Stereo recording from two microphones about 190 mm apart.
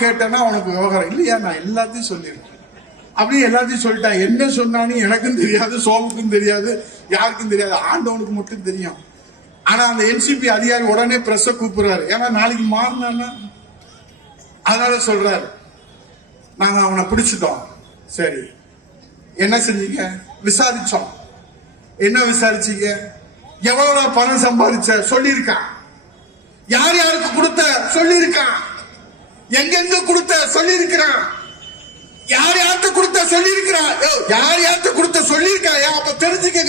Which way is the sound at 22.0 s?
60° right (ahead or behind).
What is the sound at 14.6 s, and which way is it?
A man's voice, 60° right (ahead or behind).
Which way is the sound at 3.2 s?
60° right (ahead or behind).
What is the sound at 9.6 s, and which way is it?
A man's voice, 60° right (ahead or behind).